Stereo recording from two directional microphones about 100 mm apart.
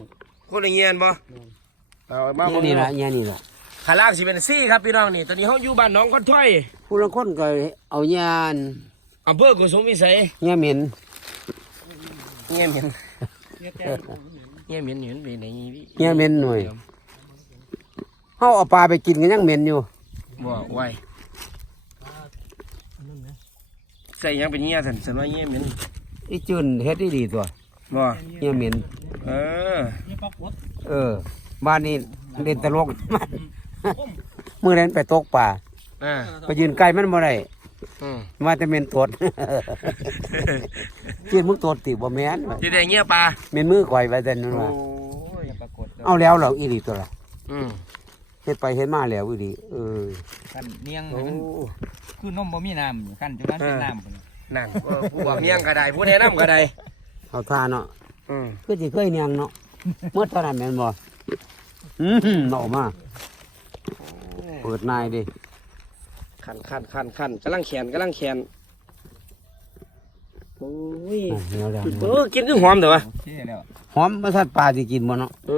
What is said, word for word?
คนละเงี้ยนบ่เอาบ้าบ่นี่ละเงี้ยนี่ละขาล่างสิเป็นซี่ครับพี่น้องนี่ตอนนี้ห้องอยู่บ้านน้องก้อนถ้อยผู้ละคนก็เอาเงี้ยนอำเภอกุสุมวิสัยเงี้ยเหม็นเงี้ยเหม็นเงี้ยเหม็นเหม็นไปไหนเงี้ยเหม็นหน่อยเขาเอาปลาไปกินกันยังเหม็นอยู่บ่ไว้ใส่ยังเป็นเงี้ยสันสันว่าเงี้ยเหม็นอีจืนเฮ็ดได้ดีตัวบ่เงี้ยเหม็นเออเออบ้านนี้เล่นตลกเมื่อนั้นไปตกป่าไปยืนใกล้มันบ่ได้มาแต่เหม็นตดเจียนมึงตดติบ่แม่นที่ได้เงี้ยปลาเหม็นมือก่อยไปแต่นั่นว่าเอาแล้วเหรออีหลีตัวละเฮ็ดไปเฮ็ดมาแล้วอีหลีเออกันเนียงคือนมบ่มีน้ำกันจังนั้นเป็นน้ำนั่นผู้บอกเนียงก็ได้ผู้แนะนำก็ได้เอาทานเนาะคือสิเคยเนียงเนาะเมื่อเท่านั้นแม่นบ่อืมเนาะมาเปิดนายดิขันขันขันขันกำลังแขนกำลังแขนโอ้ยเออกินคือหอมเถอะวะหอมมาสัตว์ปลาที่กินบ่เนาะ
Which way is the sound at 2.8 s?
15° right (ahead or behind).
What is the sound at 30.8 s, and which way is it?
Speech, 5° right (ahead or behind).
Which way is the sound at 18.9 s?
30° left (ahead or behind).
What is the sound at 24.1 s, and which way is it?
A man's voice, 15° left (ahead or behind).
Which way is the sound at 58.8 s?
25° left (ahead or behind).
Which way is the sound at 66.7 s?
15° left (ahead or behind).